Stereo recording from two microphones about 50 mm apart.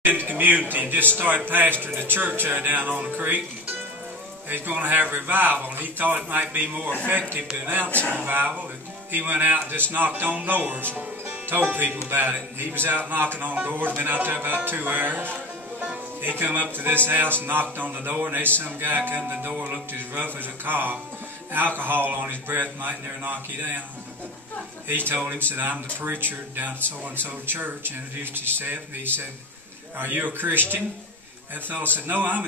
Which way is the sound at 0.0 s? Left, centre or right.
Right.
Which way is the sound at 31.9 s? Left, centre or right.
Right.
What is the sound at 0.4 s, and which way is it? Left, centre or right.
Speech, right.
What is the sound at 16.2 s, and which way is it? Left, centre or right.
A man's voice, right.